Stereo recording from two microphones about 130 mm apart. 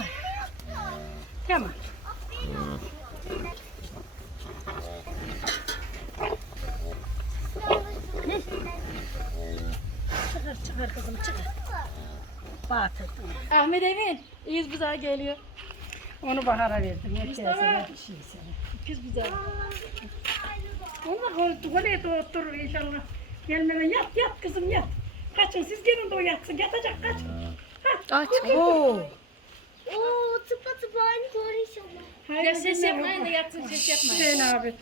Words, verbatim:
Tamam. Ne? Çıkar çıkar kızım çıkar. Batırdım. Ahmet Emin, İyiz buzağı geliyor. Onu Bahar'a verdim. Mustafa. İkiz buzağı. Onlar tuvalete oturur inşallah. Gelmeden yat yat kızım yat. Kaçın siz gelin de o yatsın. Yatacak kaçın. Aç. Oo. Oo tıpa tıpa aynı doğru inşallah. Ya ses yapmayın da yatsın ses yapmayın. Hüseyin abi.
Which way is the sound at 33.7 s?
10° right (ahead or behind).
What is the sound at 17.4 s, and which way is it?
Speech, 60° right (ahead or behind).